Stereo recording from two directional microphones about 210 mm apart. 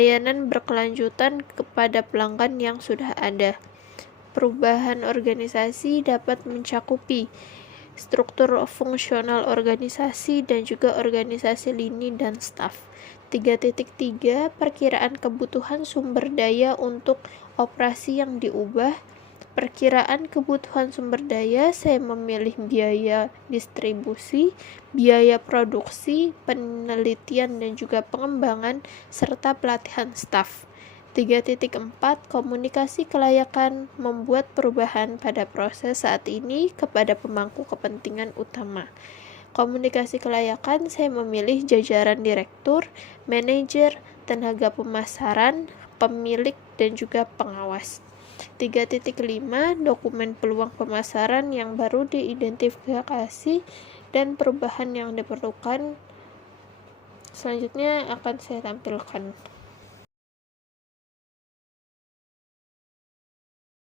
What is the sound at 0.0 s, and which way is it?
A woman's voice, 45° left (ahead or behind).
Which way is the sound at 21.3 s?
40° left (ahead or behind).